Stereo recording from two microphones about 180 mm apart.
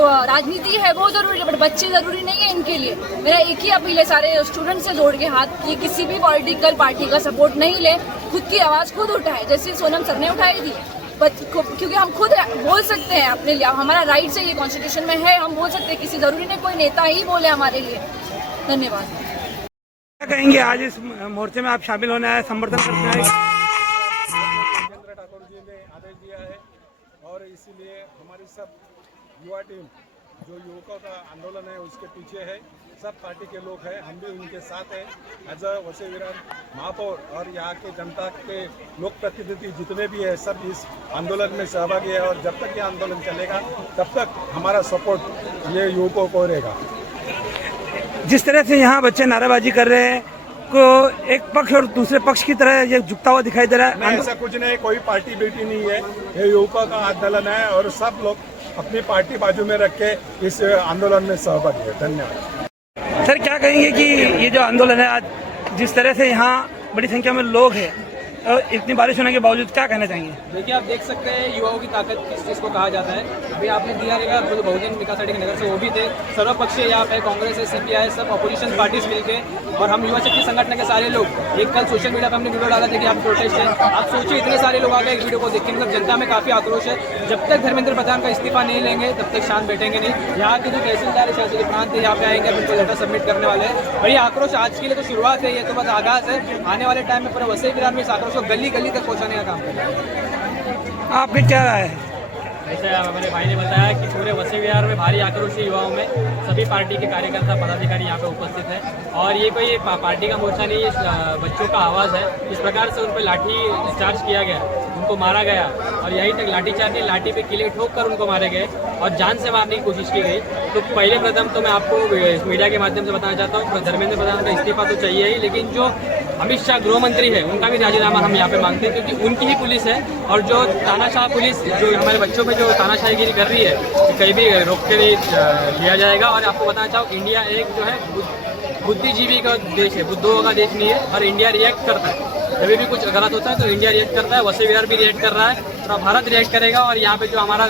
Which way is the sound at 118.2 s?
25° right (ahead or behind).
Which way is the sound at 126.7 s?
25° right (ahead or behind).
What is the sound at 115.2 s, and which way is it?
A man's voice, 20° right (ahead or behind).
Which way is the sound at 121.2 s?
25° right (ahead or behind).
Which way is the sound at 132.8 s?
15° right (ahead or behind).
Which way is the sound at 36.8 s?
10° right (ahead or behind).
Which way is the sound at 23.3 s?
15° left (ahead or behind).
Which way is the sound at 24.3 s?
15° left (ahead or behind).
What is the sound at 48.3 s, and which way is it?
A man's voice, 10° right (ahead or behind).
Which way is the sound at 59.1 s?
10° right (ahead or behind).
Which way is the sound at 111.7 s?
20° right (ahead or behind).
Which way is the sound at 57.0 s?
15° right (ahead or behind).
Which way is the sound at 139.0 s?
20° right (ahead or behind).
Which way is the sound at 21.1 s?
10° right (ahead or behind).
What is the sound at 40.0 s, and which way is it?
Speech, 10° right (ahead or behind).